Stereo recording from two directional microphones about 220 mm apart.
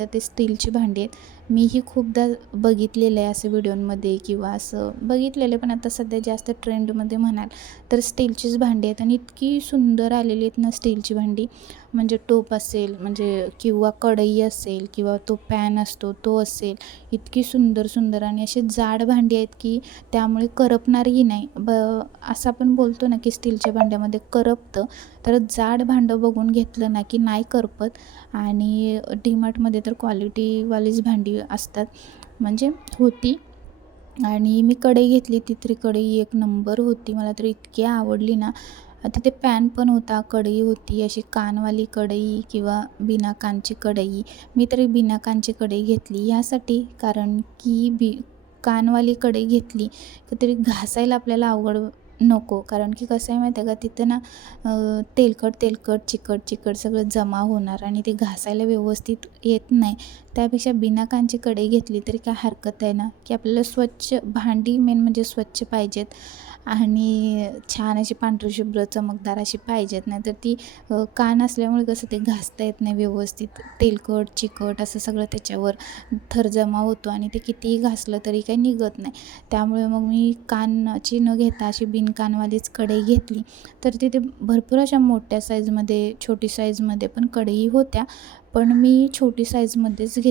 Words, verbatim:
ते स्टीलची भांडी आहेत। मीही खूपदा बघितलेलं आहे असं व्हिडिओमध्ये किंवा असं बघितलेलं, पण आता सध्या जास्त ट्रेंडमध्ये म्हणाल तर स्टीलचीच भांडी आहेत आणि इतकी सुंदर आलेली आहेत ना स्टीलची भांडी। म्हणजे टोप असेल म्हणजे किंवा कढई असेल किंवा तो पॅन असतो तो असेल, इतकी सुंदर सुंदर आणि अशी जाड भांडी आहेत की त्यामुळे करपणारही नाही। ब असं आपण बोलतो ना की स्टीलच्या भांड्यामध्ये करपतं, तर जाड भांडं बघून घेतलं ना की नाही करपत। आणि डीमार्टमध्ये तर क्वालिटीवालीच भांडी असतात, म्हणजे होती। आणि मी कढई घेतली ती तरी कढई एक नंबर होती, मला तर इतकी आवडली ना। तिथे पॅन पण होता, कढई होती, अशी कानवाली कढई किंवा बिना कानची कढई। मी तरी बिना कानची कढई घेतली यासाठी, कारण की बी कानवाली कढई घेतली तर तरी घासायला आपल्याला अवघड नको, कारण की कसं आहे माहिती आहे का, तिथं ना तेलकट तेलकट चिकट चिकट सगळं जमा होणार आणि ते घासायला व्यवस्थित येत नाही। त्यापेक्षा बिना कानची कढई घेतली तरी काय हरकत आहे ना, की आपल्याला स्वच्छ भांडी मेन म्हणजे स्वच्छ पाहिजेत आणि छान अशी पांढरी शुभ्र चमकदार अशी पाहिजेत, नाही तर ती कान असल्यामुळे कसं ते घासता येत नाही व्यवस्थित, तेलकट चिकट असं सगळं त्याच्यावर थर जमा होतो आणि ते कितीही घासलं तरी काही निघत नाही। त्यामुळे मग मी कानाची न घेता अशी बिनकानवालीच कढई घेतली। तर तिथे भरपूर अशा मोठ्या साईजमध्ये छोटी साईजमध्ये पण कढई होत्या, पण मी छोटी साईजमध्येच घेतली।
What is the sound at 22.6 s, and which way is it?
A woman's voice, 35° right (ahead or behind).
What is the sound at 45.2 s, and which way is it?
A woman's voice, 40° right (ahead or behind).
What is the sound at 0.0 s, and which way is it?
Speech, 40° right (ahead or behind).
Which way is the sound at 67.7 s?
40° right (ahead or behind).